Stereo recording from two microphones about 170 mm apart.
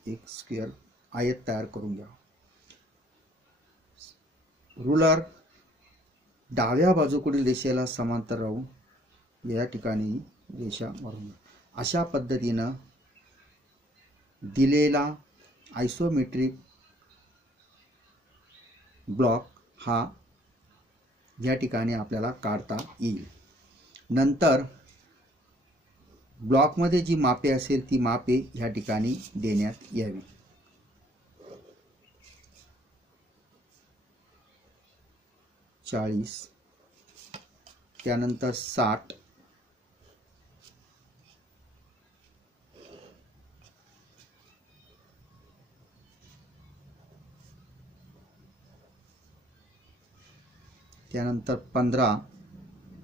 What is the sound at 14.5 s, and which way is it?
Speech, 75° right (ahead or behind).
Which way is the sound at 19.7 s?
90° right.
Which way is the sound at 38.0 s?
80° right.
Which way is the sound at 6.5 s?
80° right.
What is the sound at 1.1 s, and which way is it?
Speech, 80° right.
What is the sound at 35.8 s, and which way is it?
Speech, 75° right (ahead or behind).